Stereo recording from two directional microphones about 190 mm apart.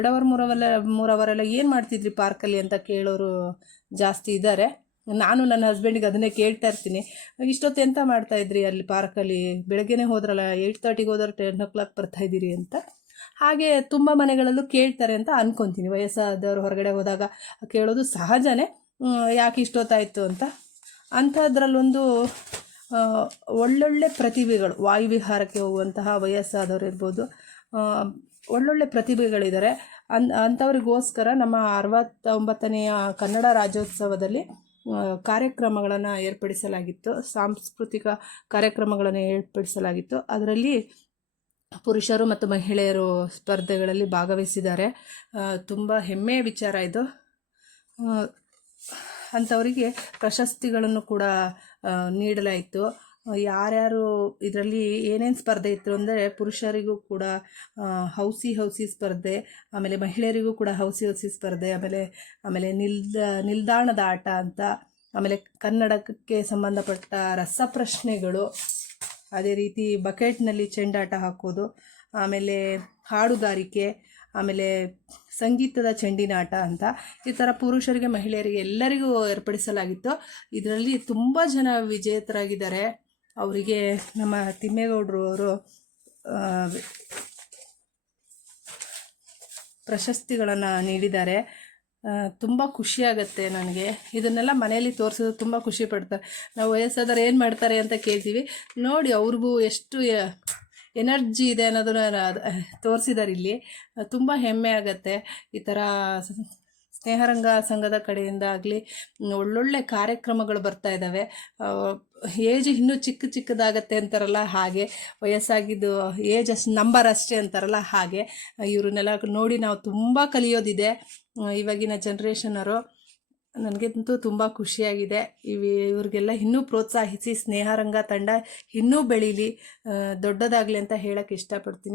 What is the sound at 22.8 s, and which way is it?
Speech, 35° left (ahead or behind).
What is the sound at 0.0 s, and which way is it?
Speech, 35° left (ahead or behind).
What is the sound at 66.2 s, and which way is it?
Speech, 45° left (ahead or behind).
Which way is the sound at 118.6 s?
20° left (ahead or behind).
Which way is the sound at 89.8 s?
45° left (ahead or behind).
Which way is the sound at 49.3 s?
50° left (ahead or behind).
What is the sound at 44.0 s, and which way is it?
Speech, 45° left (ahead or behind).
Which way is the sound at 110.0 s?
25° left (ahead or behind).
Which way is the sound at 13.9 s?
25° left (ahead or behind).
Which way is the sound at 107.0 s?
55° left (ahead or behind).